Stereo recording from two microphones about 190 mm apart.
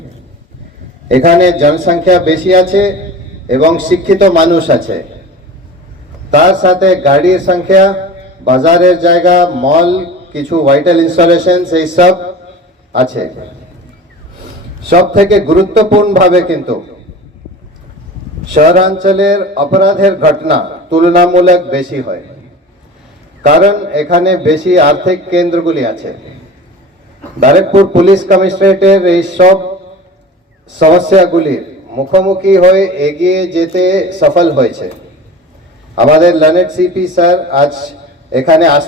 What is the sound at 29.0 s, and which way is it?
Speech, 65° right (ahead or behind).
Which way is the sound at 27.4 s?
40° right (ahead or behind).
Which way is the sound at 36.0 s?
40° right (ahead or behind).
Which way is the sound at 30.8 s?
40° right (ahead or behind).